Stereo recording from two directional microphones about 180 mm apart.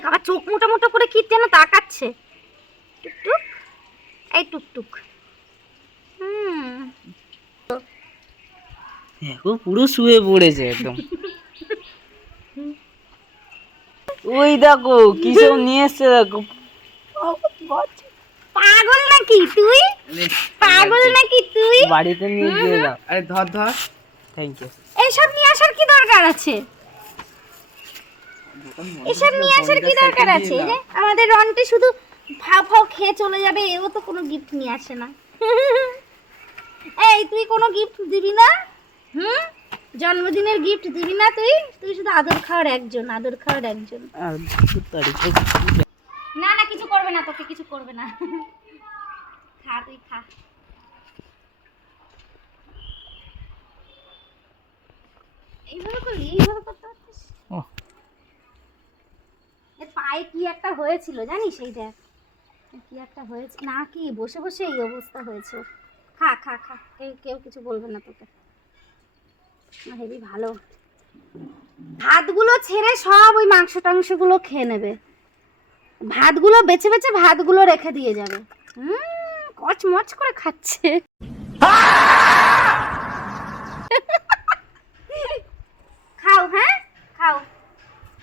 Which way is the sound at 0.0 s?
10° right (ahead or behind).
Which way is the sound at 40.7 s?
Centre (ahead or behind).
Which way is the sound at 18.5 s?
20° right (ahead or behind).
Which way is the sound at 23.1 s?
10° left (ahead or behind).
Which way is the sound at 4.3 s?
10° right (ahead or behind).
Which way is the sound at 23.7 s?
30° left (ahead or behind).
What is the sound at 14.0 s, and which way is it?
Speech, centre (ahead or behind).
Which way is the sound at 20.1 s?
20° right (ahead or behind).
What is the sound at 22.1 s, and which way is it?
A woman's voice, centre (ahead or behind).